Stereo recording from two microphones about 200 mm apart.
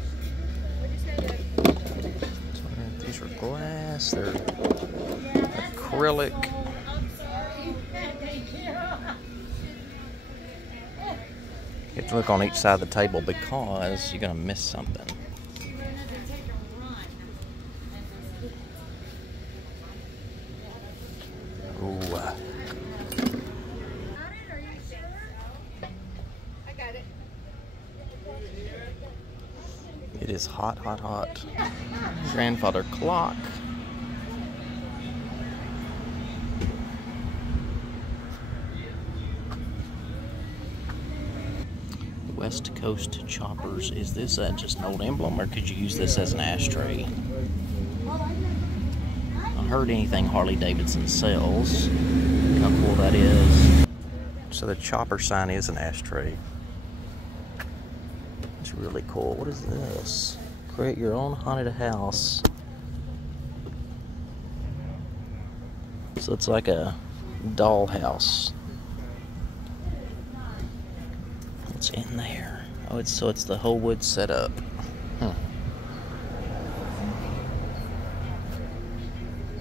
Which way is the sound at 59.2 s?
15° left (ahead or behind).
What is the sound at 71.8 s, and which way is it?
Speech, 5° right (ahead or behind).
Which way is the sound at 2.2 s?
65° right (ahead or behind).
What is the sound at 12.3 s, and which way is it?
Speech, 15° right (ahead or behind).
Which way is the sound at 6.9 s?
60° right (ahead or behind).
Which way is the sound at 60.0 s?
30° right (ahead or behind).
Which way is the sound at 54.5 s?
5° right (ahead or behind).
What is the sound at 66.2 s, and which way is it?
Speech, 10° right (ahead or behind).